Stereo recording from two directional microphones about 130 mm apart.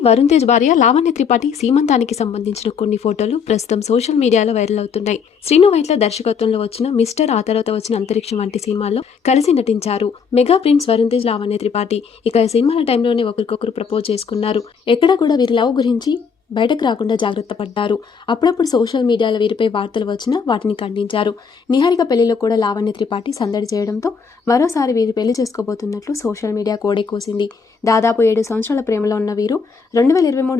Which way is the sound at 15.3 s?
35° left (ahead or behind).